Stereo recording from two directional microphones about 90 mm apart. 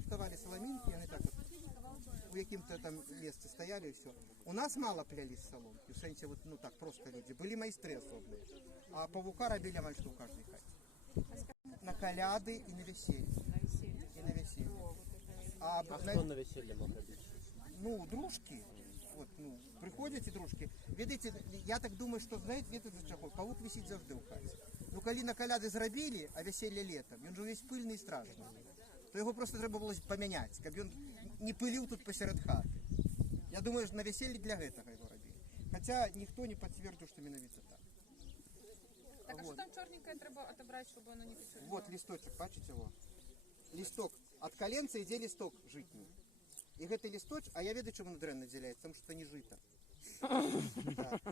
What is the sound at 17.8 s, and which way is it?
Snake, 30° left (ahead or behind).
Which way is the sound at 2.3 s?
35° left (ahead or behind).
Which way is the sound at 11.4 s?
30° left (ahead or behind).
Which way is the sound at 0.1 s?
30° left (ahead or behind).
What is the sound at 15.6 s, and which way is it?
Speech, 35° left (ahead or behind).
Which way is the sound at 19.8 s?
25° left (ahead or behind).